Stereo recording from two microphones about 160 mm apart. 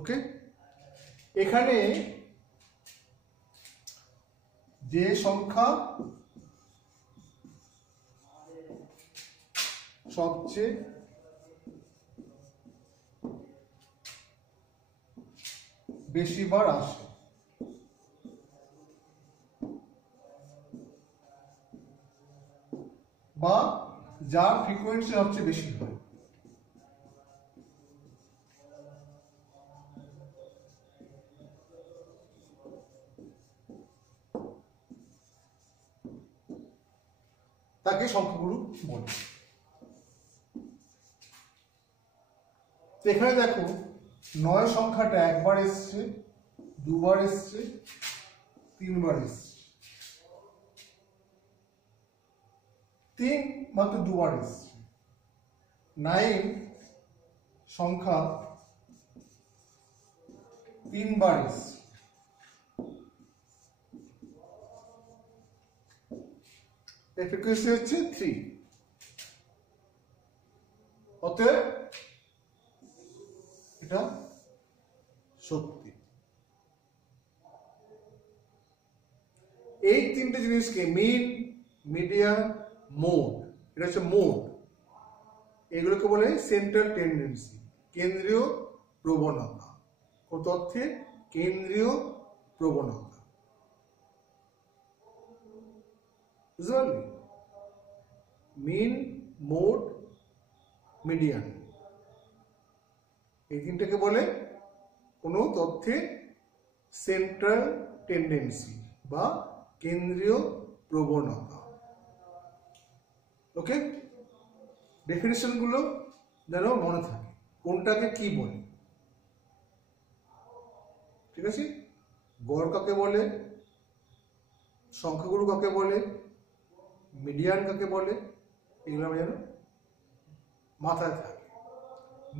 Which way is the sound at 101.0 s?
15° left (ahead or behind).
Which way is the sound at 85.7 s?
15° left (ahead or behind).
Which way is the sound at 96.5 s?
15° left (ahead or behind).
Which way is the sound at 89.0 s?
15° left (ahead or behind).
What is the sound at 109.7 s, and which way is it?
Speech, 15° left (ahead or behind).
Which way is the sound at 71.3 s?
20° left (ahead or behind).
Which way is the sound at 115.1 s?
20° left (ahead or behind).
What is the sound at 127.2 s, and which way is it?
A man's voice, 15° left (ahead or behind).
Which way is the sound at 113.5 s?
25° left (ahead or behind).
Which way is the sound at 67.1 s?
20° left (ahead or behind).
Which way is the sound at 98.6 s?
15° left (ahead or behind).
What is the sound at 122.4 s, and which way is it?
A man's voice, 15° left (ahead or behind).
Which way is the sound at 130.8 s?
15° left (ahead or behind).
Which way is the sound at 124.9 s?
15° left (ahead or behind).